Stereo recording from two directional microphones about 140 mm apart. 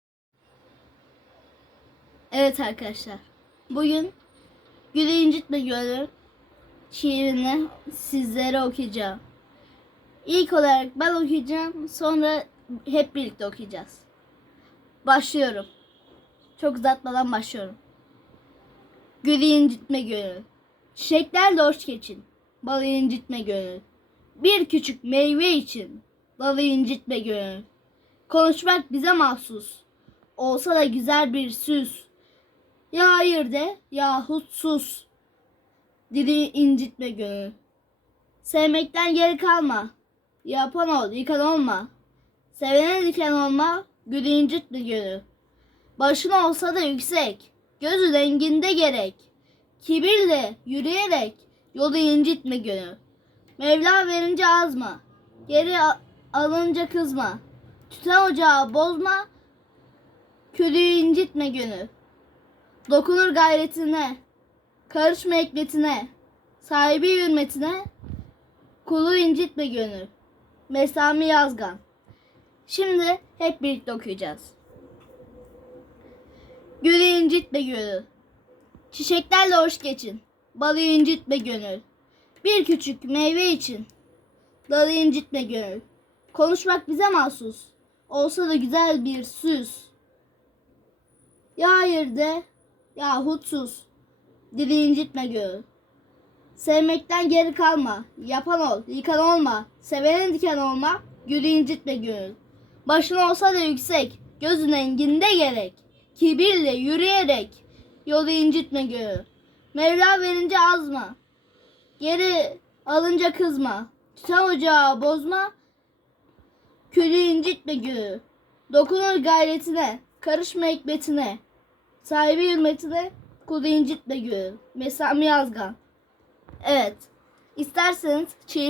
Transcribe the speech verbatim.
Evet arkadaşlar. Bugün Gül'ü incitme Gönül şiirini sizlere okuyacağım. İlk olarak ben okuyacağım. Sonra hep birlikte okuyacağız. Başlıyorum. Çok uzatmadan başlıyorum. Gül'ü incitme Gönül. Çiçeklerle hoş geçin. Balı incitme Gönül. Bir küçük meyve için. Balı incitme Gönül. Konuşmak bize mahsus. Olsa da güzel bir süs. Ya hayır de yahut sus. Dili incitme Gönül. Sevmekten geri kalma. Yapan ol, yıkan olma. Sevene diken olma. Gülü incitme Gönül. Başın olsa da yüksek. Gözü renginde gerek. Kibirle yürüyerek yolu incitme Gönül. Mevla verince azma. Geri alınca kızma. Tüten ocağı bozma. Külü incitme Gönül. Dokunur gayretine. Karışma hikmetine. Sahibi hürmetine. Kulu incitme Gönül. Mesami Yazgan. Şimdi hep birlikte okuyacağız. Gülü incitme Gönül. Çiçeklerle hoş geçin. Balı incitme Gönül. Bir küçük meyve için. Dalı incitme Gönül. Konuşmak bize mahsus. Olsa da güzel bir süs. Ya hayır de yahut sus. Dili incitme Gönül. Sevmekten geri kalma. Yapan ol, yıkan olma. Sevene diken olma. Gülü incitme Gönül. Başın olsa da yüksek. Gözün enginde gerek. Kibirle yürüyerek yolu incitme Gönül. Mevla verince azma. Geri alınca kızma. Tüten ocağı bozma. Külü incitme Gönül. Dokunur gayretine. Karışma hikmetine. Sahibi hürmetine. Kulu incitme Gönül. Mesami Yazgan. Evet. İsterseniz çiğ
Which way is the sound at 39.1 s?
45° left (ahead or behind).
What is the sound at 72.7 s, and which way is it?
Speech, 30° left (ahead or behind).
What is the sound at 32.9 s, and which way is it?
Speech, 45° left (ahead or behind).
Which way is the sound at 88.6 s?
15° left (ahead or behind).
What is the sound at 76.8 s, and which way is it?
Speech, 30° left (ahead or behind).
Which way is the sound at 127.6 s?
30° left (ahead or behind).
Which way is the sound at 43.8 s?
40° left (ahead or behind).